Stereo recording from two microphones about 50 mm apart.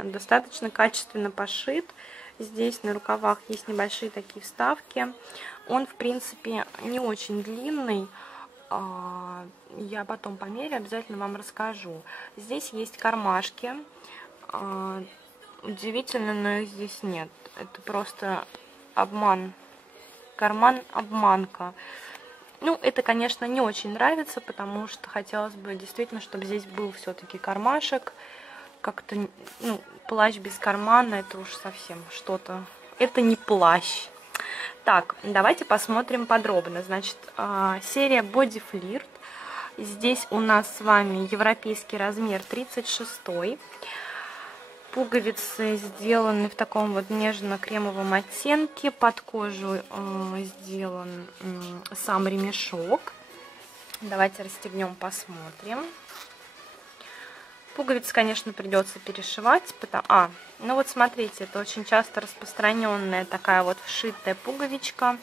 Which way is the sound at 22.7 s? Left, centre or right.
Left.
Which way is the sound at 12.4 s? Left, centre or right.
Left.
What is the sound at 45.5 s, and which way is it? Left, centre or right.
Speech, left.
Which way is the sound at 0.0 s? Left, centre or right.
Centre.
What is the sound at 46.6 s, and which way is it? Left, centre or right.
Speech, centre.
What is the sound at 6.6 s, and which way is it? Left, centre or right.
Speech, centre.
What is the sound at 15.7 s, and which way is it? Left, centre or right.
Speech, left.